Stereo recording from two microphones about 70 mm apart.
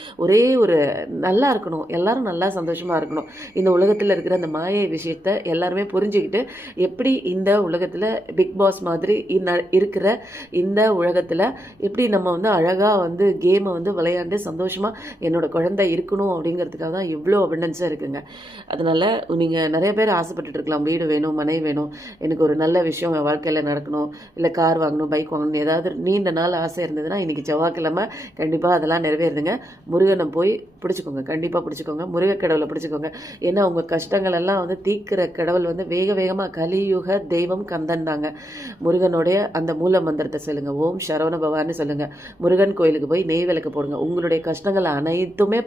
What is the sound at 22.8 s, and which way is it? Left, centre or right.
Speech, right.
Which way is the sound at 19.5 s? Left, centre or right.
Right.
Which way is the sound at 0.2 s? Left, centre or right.
Right.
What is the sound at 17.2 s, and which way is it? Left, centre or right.
A woman's voice, right.